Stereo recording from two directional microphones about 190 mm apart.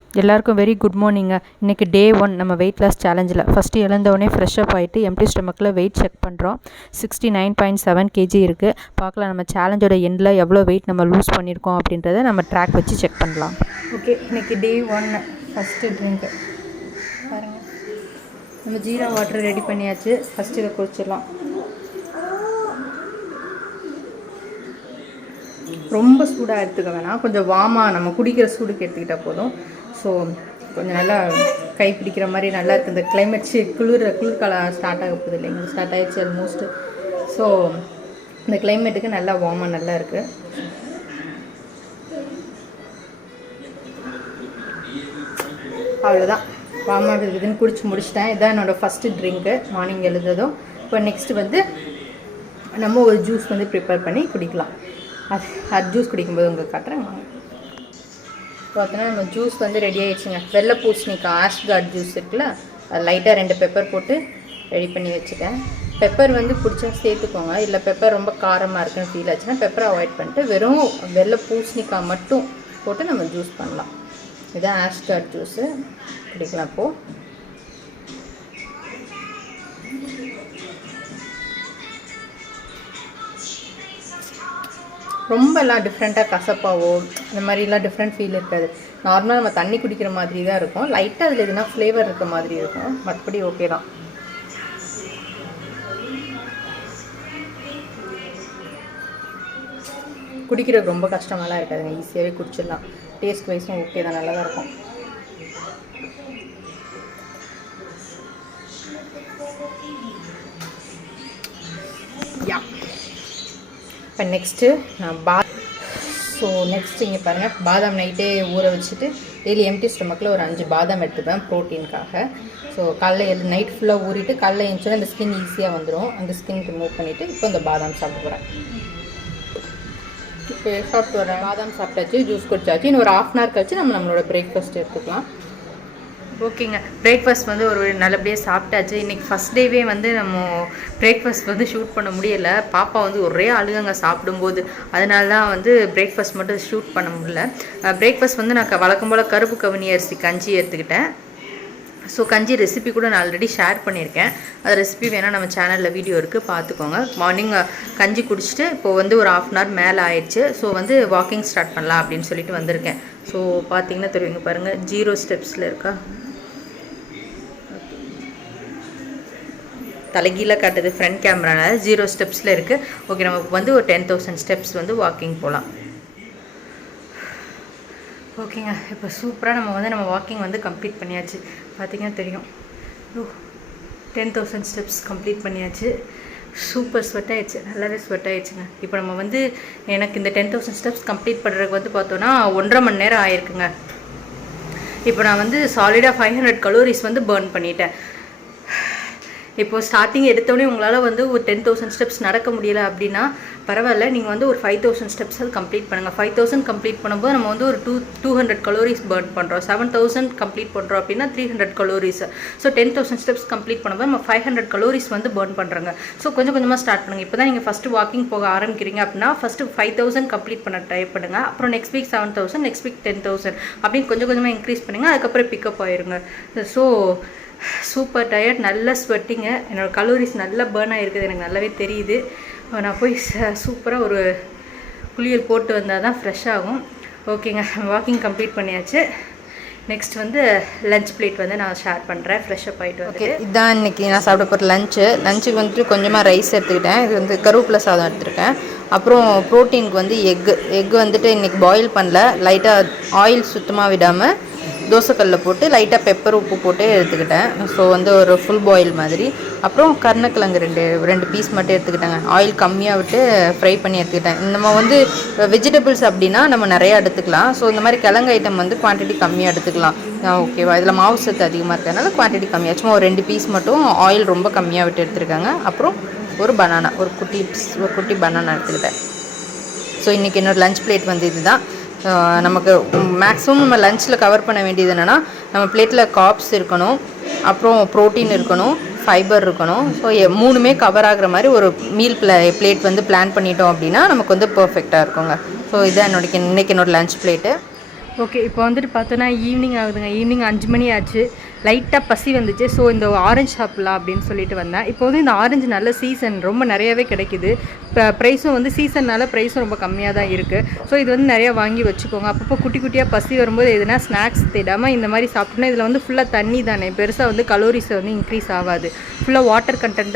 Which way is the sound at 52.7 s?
15° right (ahead or behind).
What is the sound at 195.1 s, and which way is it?
Speech, 5° right (ahead or behind).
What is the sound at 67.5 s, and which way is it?
A woman's voice, 25° right (ahead or behind).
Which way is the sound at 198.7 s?
Centre (ahead or behind).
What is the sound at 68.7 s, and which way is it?
A woman's voice, 20° right (ahead or behind).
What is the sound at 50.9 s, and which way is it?
Speech, 15° right (ahead or behind).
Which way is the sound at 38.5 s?
15° right (ahead or behind).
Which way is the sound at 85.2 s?
20° right (ahead or behind).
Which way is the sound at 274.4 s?
5° right (ahead or behind).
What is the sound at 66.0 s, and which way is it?
A woman's voice, 25° right (ahead or behind).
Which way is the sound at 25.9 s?
10° right (ahead or behind).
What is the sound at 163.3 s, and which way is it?
Speech, 5° left (ahead or behind).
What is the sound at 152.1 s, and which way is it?
A woman's voice, 10° right (ahead or behind).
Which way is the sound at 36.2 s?
20° right (ahead or behind).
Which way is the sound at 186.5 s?
Centre (ahead or behind).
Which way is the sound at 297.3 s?
5° right (ahead or behind).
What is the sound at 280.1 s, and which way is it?
Speech, 5° right (ahead or behind).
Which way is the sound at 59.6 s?
15° right (ahead or behind).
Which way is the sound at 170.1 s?
Centre (ahead or behind).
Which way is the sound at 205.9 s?
5° right (ahead or behind).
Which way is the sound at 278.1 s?
Centre (ahead or behind).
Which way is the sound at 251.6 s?
5° right (ahead or behind).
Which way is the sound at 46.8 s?
10° right (ahead or behind).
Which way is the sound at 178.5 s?
10° right (ahead or behind).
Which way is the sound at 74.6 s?
25° right (ahead or behind).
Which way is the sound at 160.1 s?
5° right (ahead or behind).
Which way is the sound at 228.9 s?
5° right (ahead or behind).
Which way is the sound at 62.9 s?
20° right (ahead or behind).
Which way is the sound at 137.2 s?
Centre (ahead or behind).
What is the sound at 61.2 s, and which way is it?
A woman's voice, 20° right (ahead or behind).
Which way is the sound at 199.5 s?
5° right (ahead or behind).